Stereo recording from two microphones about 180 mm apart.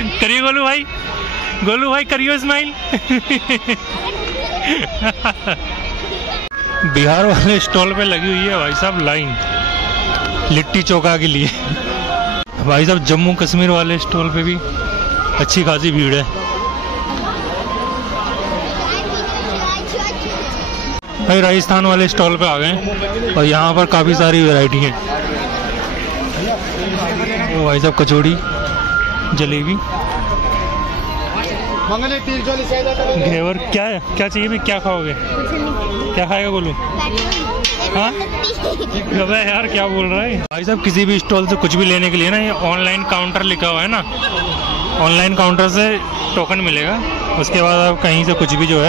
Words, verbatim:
करिए गोलू भाई, गोलू भाई करियो स्माइल। बिहार वाले स्टॉल पे लगी हुई है भाई साहब लाइन लिट्टी चोखा के लिए। भाई साहब जम्मू कश्मीर वाले स्टॉल पे भी अच्छी खासी भीड़ है। भाई राजस्थान वाले स्टॉल पे आ गए और यहाँ पर काफ़ी सारी वैरायटी है। वो भाई साहब कचौड़ी, जलेबी, घेवर। क्या है, क्या चाहिए भी, क्या खाओगे, क्या खाएगा बोलूँ? हाँ यार क्या बोल रहा है भाई साहब। किसी भी स्टॉल से कुछ भी लेने के लिए ना ये ऑनलाइन काउंटर लिखा हुआ है ना, ऑनलाइन काउंटर से टोकन मिलेगा, उसके बाद आप कहीं से कुछ भी जो है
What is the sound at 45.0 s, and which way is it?
A man's voice, 40° right (ahead or behind).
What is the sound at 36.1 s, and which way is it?
Speech, 10° right (ahead or behind).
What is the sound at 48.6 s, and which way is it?
Speech, 20° right (ahead or behind).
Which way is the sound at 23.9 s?
40° right (ahead or behind).